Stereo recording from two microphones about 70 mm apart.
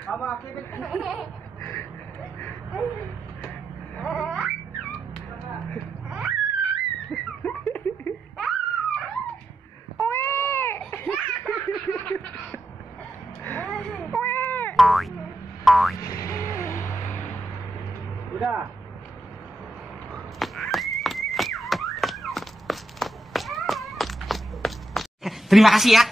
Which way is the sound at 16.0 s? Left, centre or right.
Left.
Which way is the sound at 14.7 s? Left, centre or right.
Centre.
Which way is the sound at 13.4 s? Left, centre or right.
Left.